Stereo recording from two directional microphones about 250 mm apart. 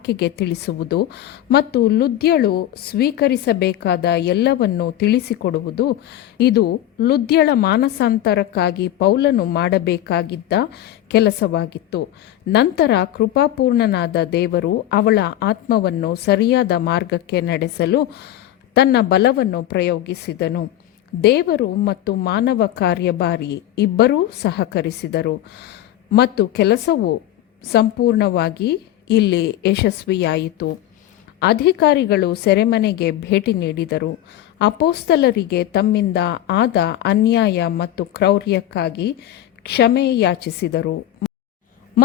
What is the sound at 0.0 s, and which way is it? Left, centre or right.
A woman's voice, left.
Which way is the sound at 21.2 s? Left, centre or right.
Left.